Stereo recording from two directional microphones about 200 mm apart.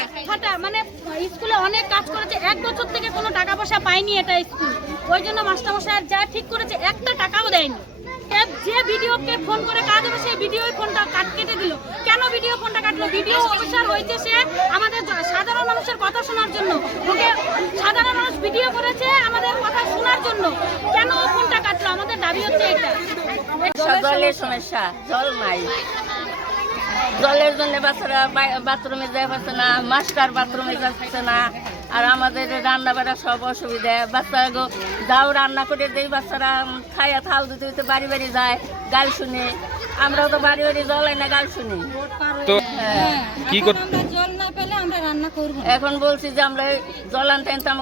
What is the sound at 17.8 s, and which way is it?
A woman's voice, 5° right (ahead or behind).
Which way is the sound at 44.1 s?
30° left (ahead or behind).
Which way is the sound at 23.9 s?
10° right (ahead or behind).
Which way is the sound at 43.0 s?
25° left (ahead or behind).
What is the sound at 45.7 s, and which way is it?
A woman's voice, 5° right (ahead or behind).